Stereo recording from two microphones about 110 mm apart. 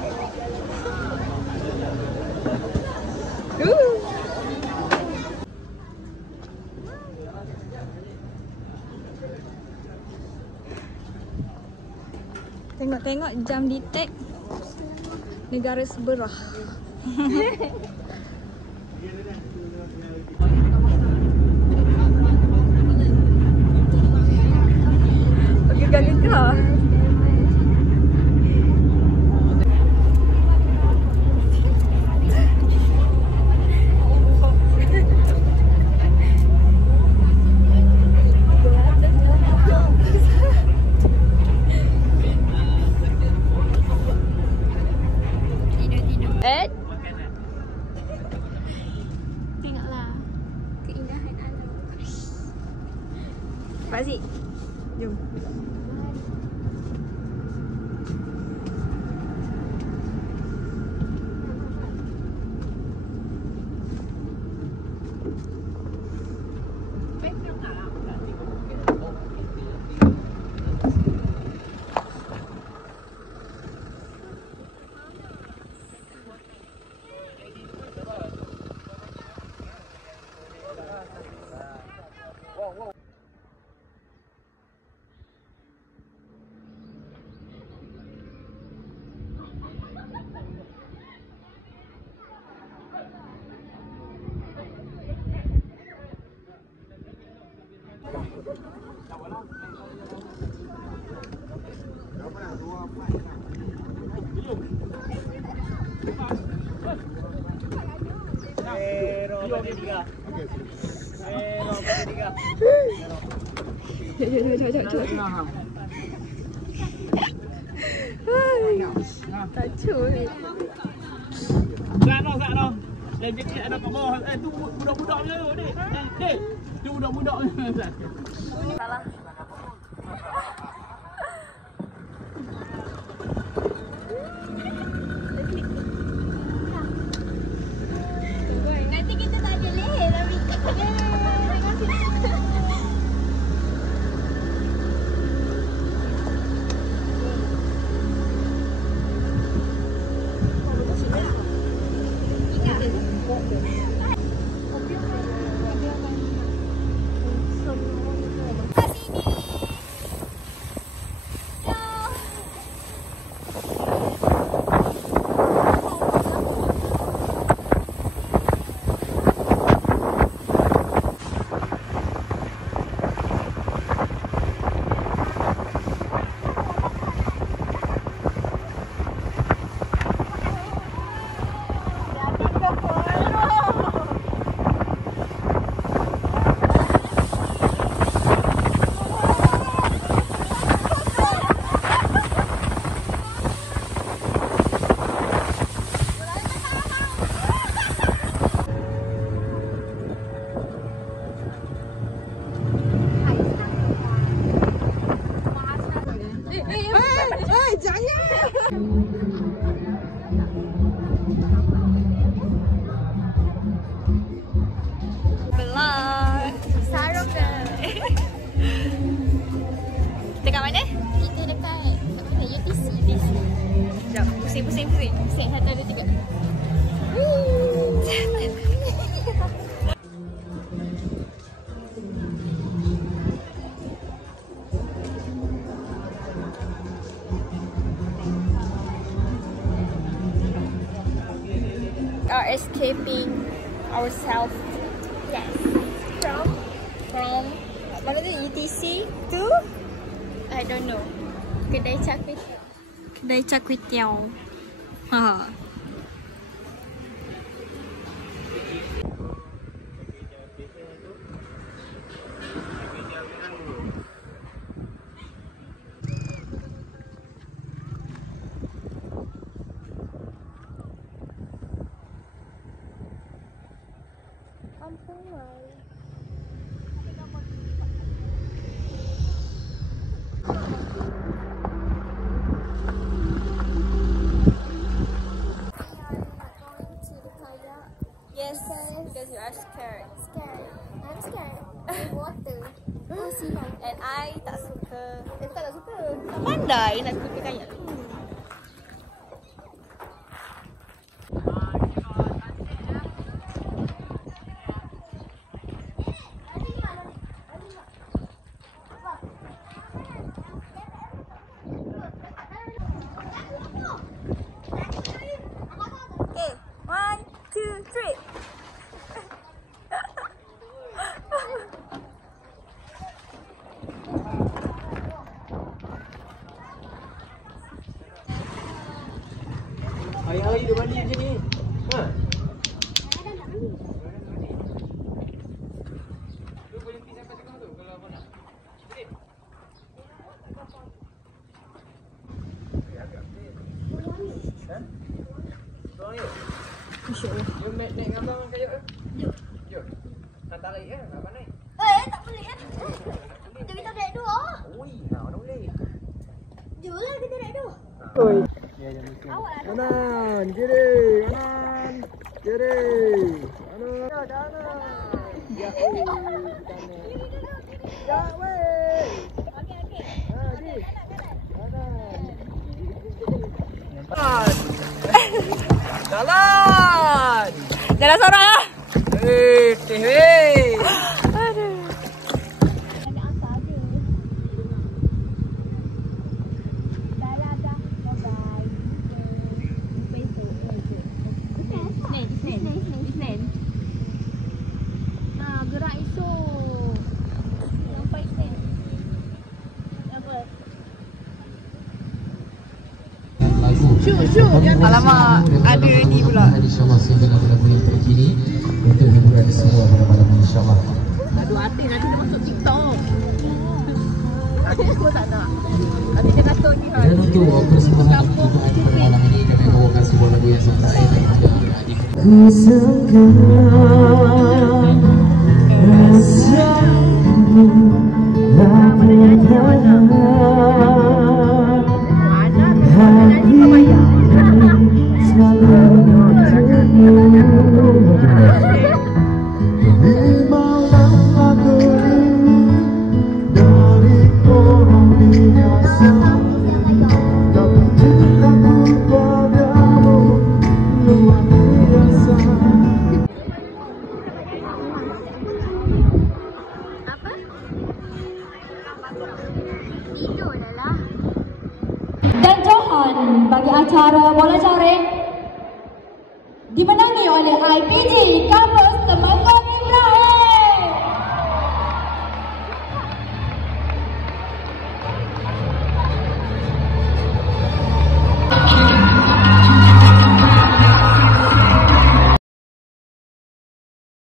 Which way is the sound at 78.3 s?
45° right (ahead or behind).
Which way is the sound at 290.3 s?
30° left (ahead or behind).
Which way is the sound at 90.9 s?
20° left (ahead or behind).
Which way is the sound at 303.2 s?
20° right (ahead or behind).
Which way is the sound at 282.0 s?
Centre (ahead or behind).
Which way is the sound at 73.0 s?
40° right (ahead or behind).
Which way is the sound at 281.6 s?
Centre (ahead or behind).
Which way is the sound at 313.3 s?
30° left (ahead or behind).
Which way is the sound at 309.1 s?
Centre (ahead or behind).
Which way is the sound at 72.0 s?
5° left (ahead or behind).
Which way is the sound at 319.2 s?
25° left (ahead or behind).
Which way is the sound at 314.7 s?
Centre (ahead or behind).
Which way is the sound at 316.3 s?
30° left (ahead or behind).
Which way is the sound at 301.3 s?
Centre (ahead or behind).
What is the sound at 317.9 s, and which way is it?
Vehicle, 20° left (ahead or behind).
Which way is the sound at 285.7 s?
20° left (ahead or behind).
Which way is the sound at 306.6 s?
25° right (ahead or behind).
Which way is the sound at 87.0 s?
20° left (ahead or behind).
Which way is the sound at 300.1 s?
20° left (ahead or behind).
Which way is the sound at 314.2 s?
10° right (ahead or behind).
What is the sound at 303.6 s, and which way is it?
Clip-clop, 10° left (ahead or behind).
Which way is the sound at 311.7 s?
Centre (ahead or behind).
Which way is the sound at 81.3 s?
20° right (ahead or behind).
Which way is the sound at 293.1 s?
Centre (ahead or behind).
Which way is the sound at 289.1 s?
Centre (ahead or behind).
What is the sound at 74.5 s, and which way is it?
Vehicle, 50° right (ahead or behind).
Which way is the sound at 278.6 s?
90° right.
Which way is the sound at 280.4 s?
35° right (ahead or behind).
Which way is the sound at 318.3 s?
Centre (ahead or behind).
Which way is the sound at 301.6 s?
5° left (ahead or behind).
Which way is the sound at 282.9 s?
40° right (ahead or behind).